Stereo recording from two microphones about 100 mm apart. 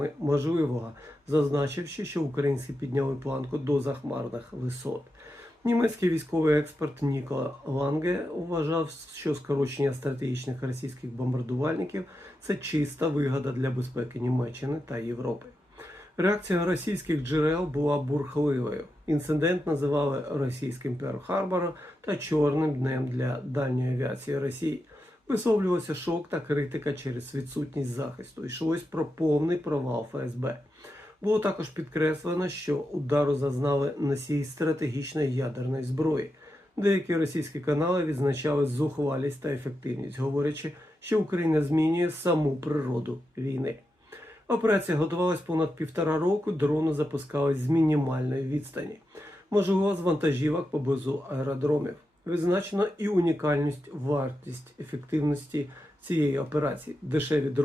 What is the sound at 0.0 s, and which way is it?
Speech, 30° right (ahead or behind).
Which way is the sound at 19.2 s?
30° right (ahead or behind).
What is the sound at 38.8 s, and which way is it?
Speech, 30° right (ahead or behind).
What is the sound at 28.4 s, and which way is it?
Speech, 25° right (ahead or behind).